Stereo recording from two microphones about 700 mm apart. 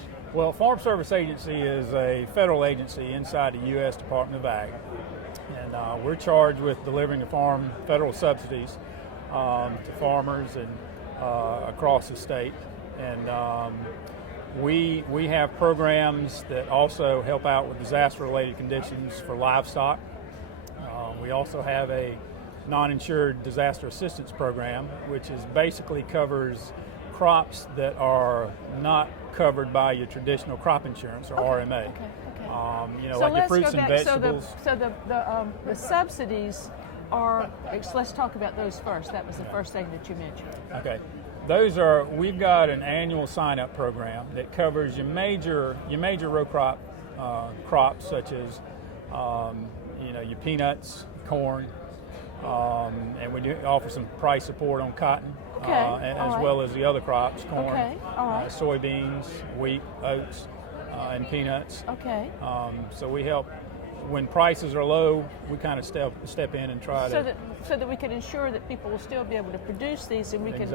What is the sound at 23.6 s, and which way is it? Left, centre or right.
Speech, right.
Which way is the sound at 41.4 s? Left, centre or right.
Right.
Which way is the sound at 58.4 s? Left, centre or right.
Right.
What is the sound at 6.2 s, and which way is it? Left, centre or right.
A man's voice, right.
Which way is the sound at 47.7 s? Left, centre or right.
Right.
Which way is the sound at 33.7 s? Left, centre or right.
Left.